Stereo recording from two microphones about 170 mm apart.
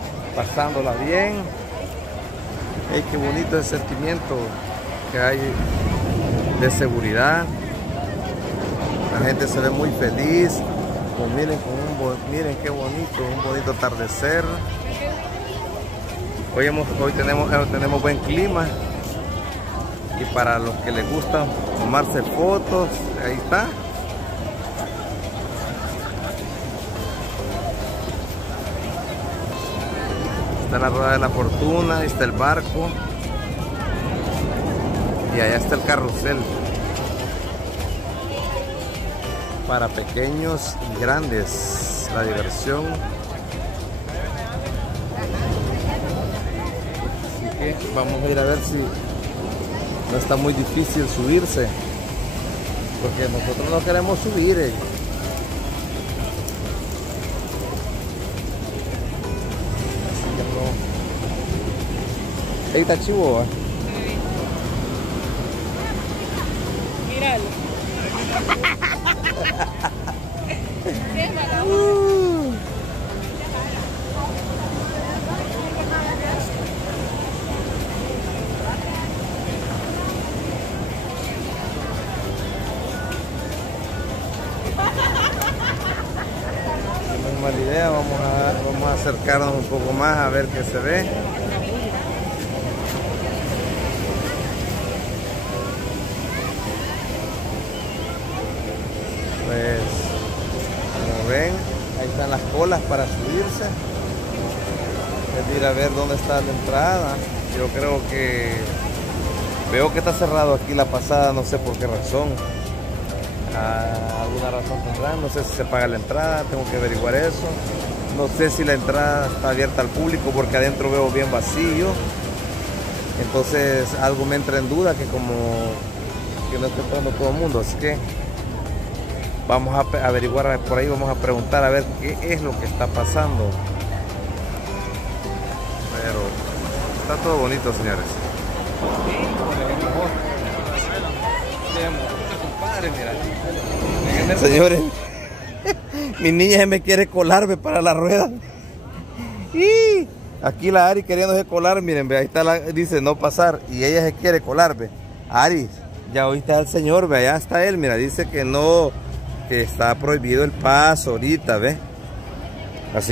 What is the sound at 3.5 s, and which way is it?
Speech, 5° left (ahead or behind).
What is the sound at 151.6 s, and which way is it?
Speech, 10° right (ahead or behind).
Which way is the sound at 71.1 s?
45° right (ahead or behind).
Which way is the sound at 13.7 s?
20° left (ahead or behind).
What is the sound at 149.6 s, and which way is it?
Speech, 15° right (ahead or behind).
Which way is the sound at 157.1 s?
15° right (ahead or behind).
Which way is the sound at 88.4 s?
30° left (ahead or behind).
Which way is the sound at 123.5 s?
20° left (ahead or behind).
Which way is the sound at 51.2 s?
35° left (ahead or behind).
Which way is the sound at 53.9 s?
30° left (ahead or behind).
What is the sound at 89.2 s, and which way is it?
Speech, 20° left (ahead or behind).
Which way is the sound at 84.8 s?
35° left (ahead or behind).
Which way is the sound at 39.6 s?
25° left (ahead or behind).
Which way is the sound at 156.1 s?
30° right (ahead or behind).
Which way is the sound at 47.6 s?
40° left (ahead or behind).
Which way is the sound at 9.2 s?
20° left (ahead or behind).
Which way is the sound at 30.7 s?
5° left (ahead or behind).